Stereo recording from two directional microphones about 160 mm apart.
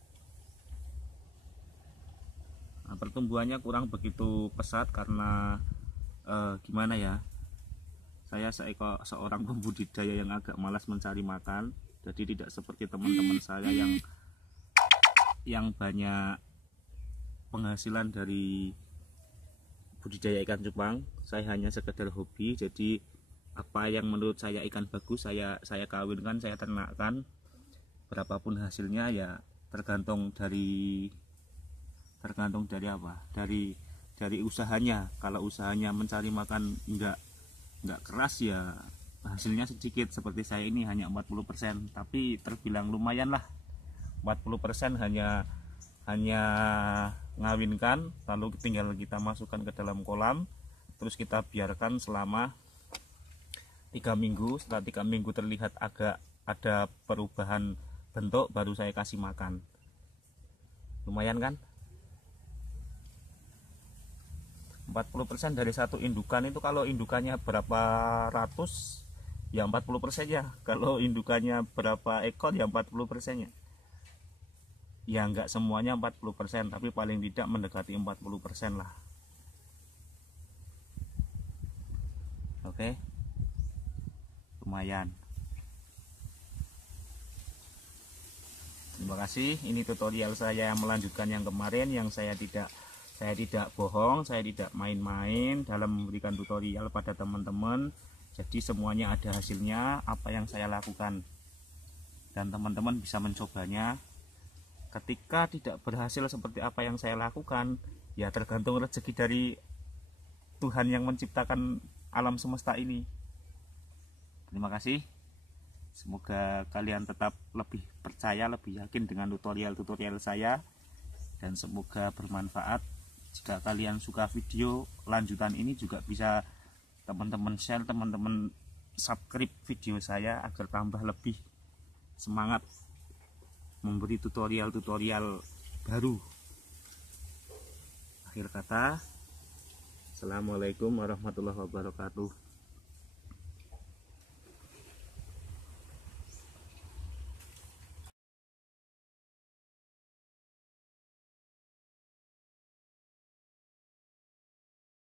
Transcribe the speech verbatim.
Nah, pertumbuhannya kurang begitu pesat karena eh, gimana ya, saya seekor, seorang pembudidaya yang agak malas mencari makan. Jadi tidak seperti teman-teman saya yang yang banyak penghasilan dari budidaya ikan cupang. Saya hanya sekedar hobi. Jadi apa yang menurut saya ikan bagus, saya saya kawinkan, saya ternakkan. Berapapun hasilnya ya tergantung dari tergantung dari apa dari dari usahanya. Kalau usahanya mencari makan enggak enggak keras ya hasilnya sedikit. Seperti saya ini hanya empat puluh persen, tapi terbilang lumayan lah. Empat puluh persen hanya hanya ngawinkan, lalu tinggal kita masukkan ke dalam kolam, terus kita biarkan selama tiga minggu. Setelah tiga minggu terlihat agak ada perubahan bentuk, baru saya kasih makan. Lumayan kan? empat puluh persen dari satu indukan itu, kalau indukannya berapa ratus ya empat puluh persen ya. Kalau indukannya berapa ekor ya empat puluh persen nya. Ya enggak semuanya empat puluh persen, tapi paling tidak mendekati empat puluh persen lah. Oke. Lumayan. Terima kasih. Ini tutorial saya melanjutkan yang kemarin, yang saya tidak Saya tidak bohong, saya tidak main-main dalam memberikan tutorial pada teman-teman. Jadi semuanya ada hasilnya, apa yang saya lakukan. Dan teman-teman bisa mencobanya. Ketika tidak berhasil seperti apa yang saya lakukan, ya tergantung rezeki dari Tuhan yang menciptakan alam semesta ini. Terima kasih. Semoga kalian tetap lebih percaya, lebih yakin dengan tutorial-tutorial saya. Dan semoga bermanfaat. Jika kalian suka video lanjutan ini, juga bisa teman-teman share, teman-teman subscribe video saya agar tambah lebih semangat memberi tutorial-tutorial baru. Akhir kata, assalamualaikum warahmatullahi wabarakatuh.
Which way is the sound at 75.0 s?
25° left (ahead or behind).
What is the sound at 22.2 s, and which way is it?
Speech, 20° left (ahead or behind).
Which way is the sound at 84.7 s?
20° left (ahead or behind).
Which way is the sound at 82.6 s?
25° left (ahead or behind).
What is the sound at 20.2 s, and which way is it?
Speech, 20° left (ahead or behind).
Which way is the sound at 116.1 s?
20° left (ahead or behind).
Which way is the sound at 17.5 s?
20° left (ahead or behind).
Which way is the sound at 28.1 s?
20° left (ahead or behind).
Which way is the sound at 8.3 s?
20° left (ahead or behind).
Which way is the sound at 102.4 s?
25° left (ahead or behind).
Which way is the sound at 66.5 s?
20° left (ahead or behind).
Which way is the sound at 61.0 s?
25° left (ahead or behind).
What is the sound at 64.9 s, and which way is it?
Speech, 20° left (ahead or behind).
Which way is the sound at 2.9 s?
20° left (ahead or behind).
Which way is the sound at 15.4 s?
25° left (ahead or behind).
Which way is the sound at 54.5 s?
25° left (ahead or behind).